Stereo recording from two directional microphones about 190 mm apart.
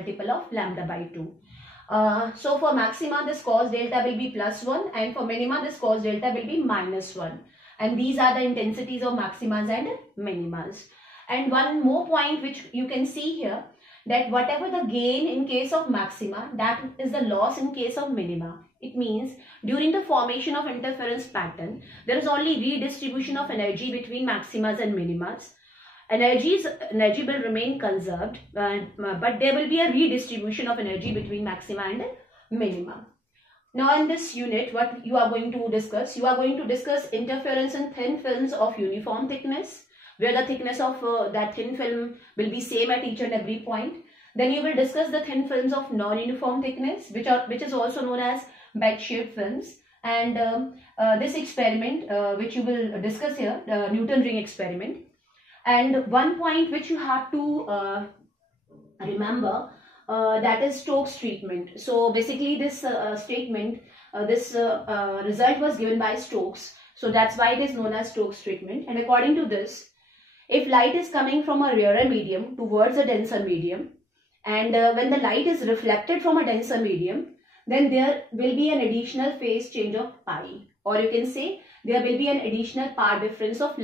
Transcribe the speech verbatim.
multiple of lambda by two. Uh, so for maxima this cos delta will be plus one and for minima this cos delta will be minus one. And these are the intensities of maximas and minimas. And one more point which you can see here, that whatever the gain in case of maxima, that is the loss in case of minima. It means during the formation of interference pattern, there is only redistribution of energy between maximas and minimas. Energies, energy will remain conserved, uh, but there will be a redistribution of energy between maxima and minima. Now in this unit, what you are going to discuss? You are going to discuss interference in thin films of uniform thickness, where the thickness of uh, that thin film will be same at each and every point. Then you will discuss the thin films of non-uniform thickness, which are which is also known as bed-shaped films. And um, uh, this experiment, uh, which you will discuss here, the Newton ring experiment. And one point which you have to uh, remember, uh, that is Stokes treatment. So basically this uh, statement, uh, this uh, uh, result was given by Stokes. So that's why it is known as Stokes treatment. And according to this, if light is coming from a rarer medium towards a denser medium, and uh, when the light is reflected from a denser medium, then there will be an additional phase change of pi, or you can say there will be an additional power difference of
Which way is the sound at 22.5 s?
10° left (ahead or behind).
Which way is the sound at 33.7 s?
10° left (ahead or behind).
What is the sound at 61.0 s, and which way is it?
Speech, 15° right (ahead or behind).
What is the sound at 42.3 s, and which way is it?
A woman's voice, 10° left (ahead or behind).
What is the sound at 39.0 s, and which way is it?
A woman's voice, 10° left (ahead or behind).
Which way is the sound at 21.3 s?
10° left (ahead or behind).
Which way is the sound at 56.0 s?
10° left (ahead or behind).